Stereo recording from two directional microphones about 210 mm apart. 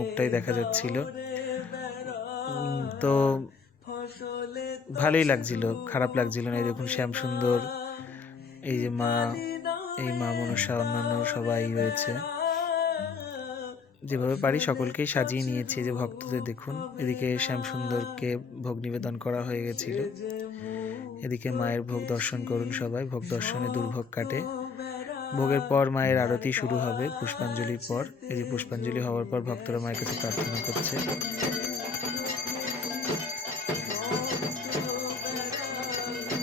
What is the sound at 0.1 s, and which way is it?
Speech, 5° left (ahead or behind).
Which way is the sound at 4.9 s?
5° left (ahead or behind).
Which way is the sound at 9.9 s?
10° left (ahead or behind).